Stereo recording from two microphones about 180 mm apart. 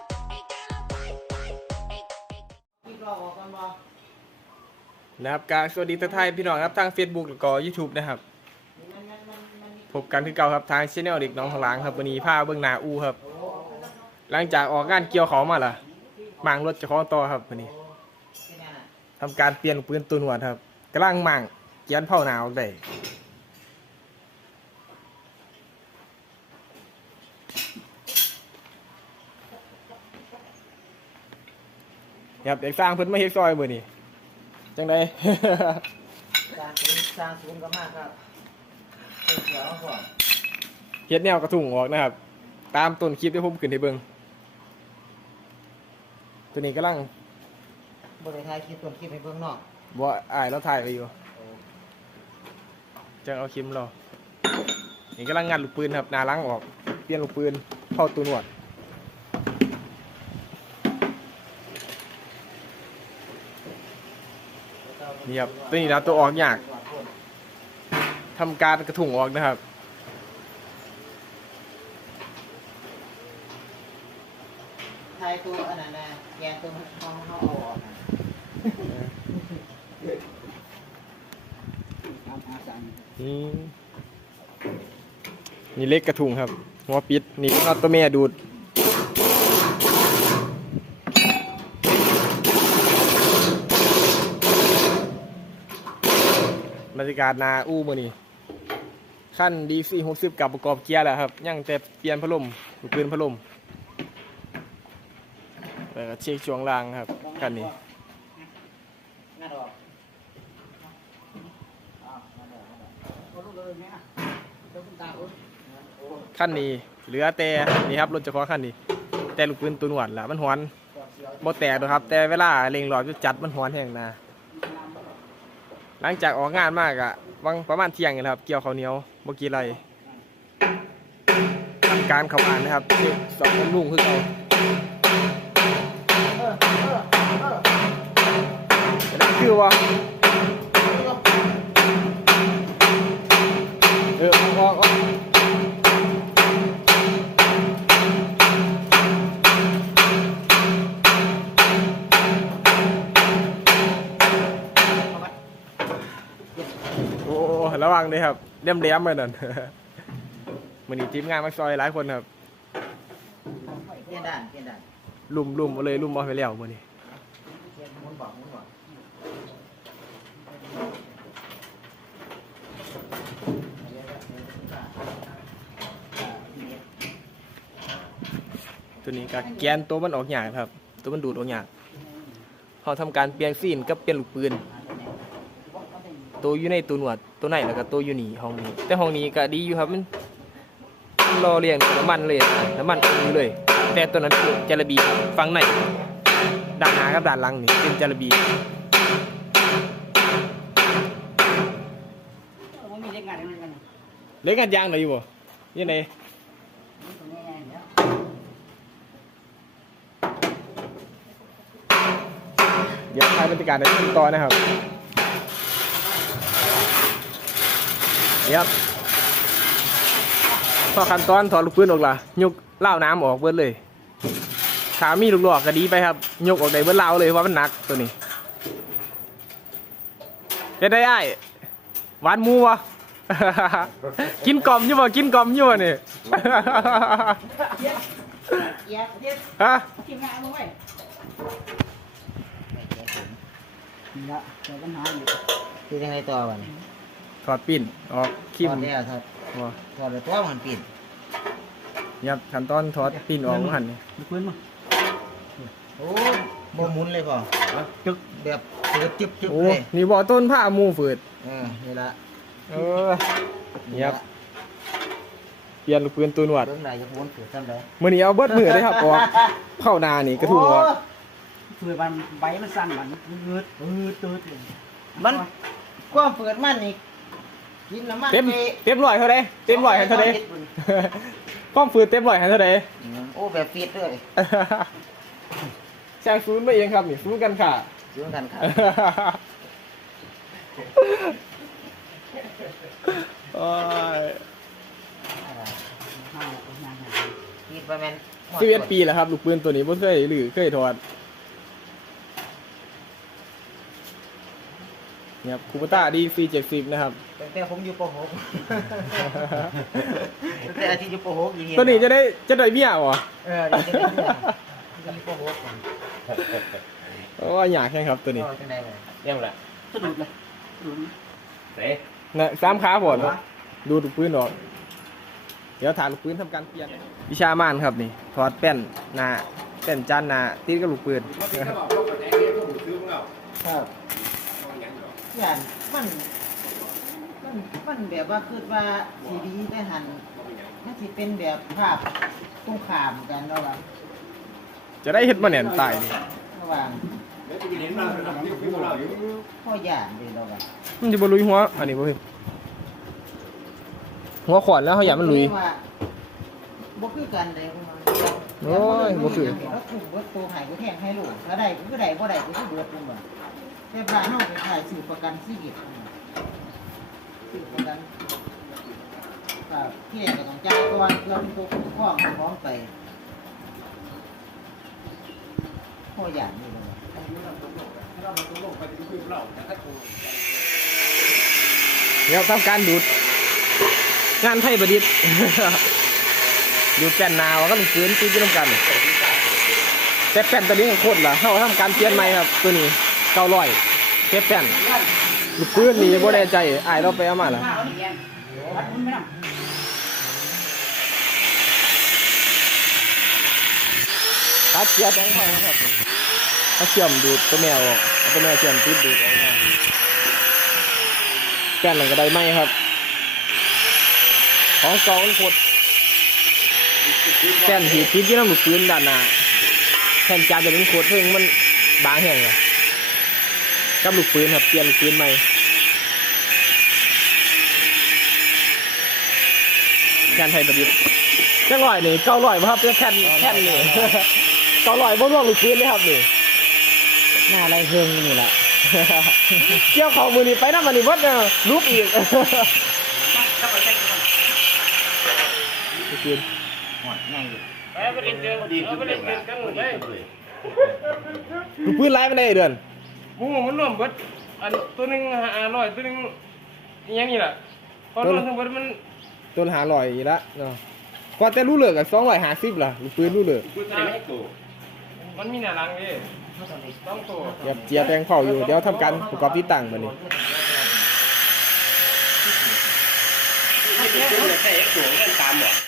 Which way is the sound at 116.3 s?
Centre (ahead or behind).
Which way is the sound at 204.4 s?
35° left (ahead or behind).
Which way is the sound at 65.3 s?
5° left (ahead or behind).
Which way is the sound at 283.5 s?
10° left (ahead or behind).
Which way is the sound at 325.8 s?
25° left (ahead or behind).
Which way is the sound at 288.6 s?
30° left (ahead or behind).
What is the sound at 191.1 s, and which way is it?
Speech, 5° left (ahead or behind).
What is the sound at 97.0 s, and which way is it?
Speech, 10° left (ahead or behind).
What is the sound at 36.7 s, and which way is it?
Cutlery, centre (ahead or behind).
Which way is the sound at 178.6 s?
Centre (ahead or behind).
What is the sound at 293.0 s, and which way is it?
Speech, 25° left (ahead or behind).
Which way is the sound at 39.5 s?
15° right (ahead or behind).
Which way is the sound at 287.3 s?
30° left (ahead or behind).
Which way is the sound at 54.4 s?
Centre (ahead or behind).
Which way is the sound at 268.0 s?
15° left (ahead or behind).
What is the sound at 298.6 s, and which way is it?
Speech, 25° left (ahead or behind).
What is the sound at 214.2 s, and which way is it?
Speech, 10° right (ahead or behind).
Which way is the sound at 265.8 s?
5° right (ahead or behind).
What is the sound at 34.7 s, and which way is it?
Speech, 25° left (ahead or behind).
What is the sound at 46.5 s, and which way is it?
Speech, 20° left (ahead or behind).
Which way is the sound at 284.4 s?
20° left (ahead or behind).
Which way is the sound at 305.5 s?
25° left (ahead or behind).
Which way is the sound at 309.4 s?
20° left (ahead or behind).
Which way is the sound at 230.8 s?
5° left (ahead or behind).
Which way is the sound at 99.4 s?
25° left (ahead or behind).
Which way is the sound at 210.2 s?
10° left (ahead or behind).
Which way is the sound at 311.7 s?
20° left (ahead or behind).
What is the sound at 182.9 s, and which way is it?
A man's voice, centre (ahead or behind).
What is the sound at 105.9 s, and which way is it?
Speech, centre (ahead or behind).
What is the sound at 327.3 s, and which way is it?
Speech, 10° left (ahead or behind).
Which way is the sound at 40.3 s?
5° left (ahead or behind).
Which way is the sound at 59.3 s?
50° right (ahead or behind).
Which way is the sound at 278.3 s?
20° left (ahead or behind).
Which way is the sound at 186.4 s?
5° left (ahead or behind).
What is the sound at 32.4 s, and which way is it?
A man's voice, 10° left (ahead or behind).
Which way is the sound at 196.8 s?
10° right (ahead or behind).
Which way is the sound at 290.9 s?
Centre (ahead or behind).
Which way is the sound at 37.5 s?
Centre (ahead or behind).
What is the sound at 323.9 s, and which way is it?
Speech, 20° left (ahead or behind).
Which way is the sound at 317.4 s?
35° left (ahead or behind).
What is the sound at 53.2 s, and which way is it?
Speech, 5° left (ahead or behind).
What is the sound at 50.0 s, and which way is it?
Speech, 20° left (ahead or behind).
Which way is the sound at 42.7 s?
5° left (ahead or behind).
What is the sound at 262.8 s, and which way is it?
Speech, 5° right (ahead or behind).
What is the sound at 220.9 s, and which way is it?
Speech, 5° left (ahead or behind).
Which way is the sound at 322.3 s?
10° left (ahead or behind).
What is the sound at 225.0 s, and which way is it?
Speech, 5° left (ahead or behind).